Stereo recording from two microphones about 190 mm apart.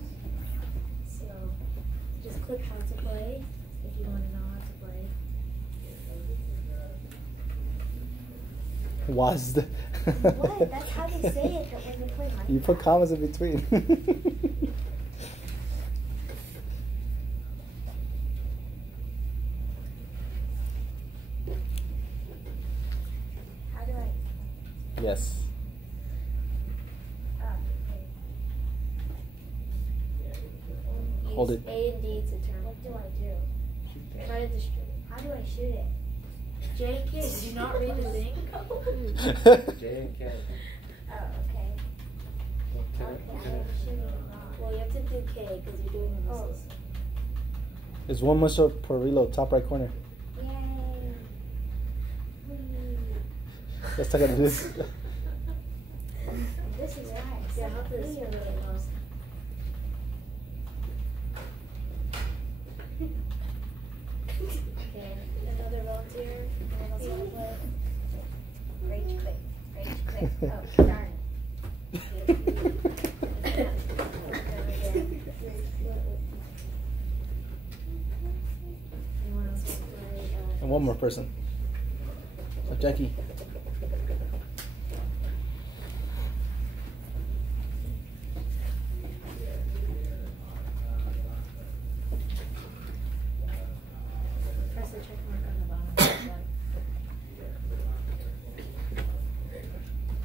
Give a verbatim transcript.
So just click how to play if you want to know how to play. Was the what? That's how they say it when they play Minecraft. You put commas in between. How do I? Yes. Ah, okay. Hold it. A and D to turn. What do I do? Try to distribute. How do I shoot it? J and K, did you not read the thing? J and K. Oh, okay. Okay, I'm shooting it wrong. Well, you have to do K because you're doing the missiles. Oh. There's one missile per reload, top right corner. Yay! Let's talk about this. This is nice. Yeah, how this really lost. Okay, another volunteer. Rage quit. Rage quit. Oh, darn. And one more person. So Jackie. Press the check mark on the bottom.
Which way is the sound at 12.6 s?
20° left (ahead or behind).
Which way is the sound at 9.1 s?
15° left (ahead or behind).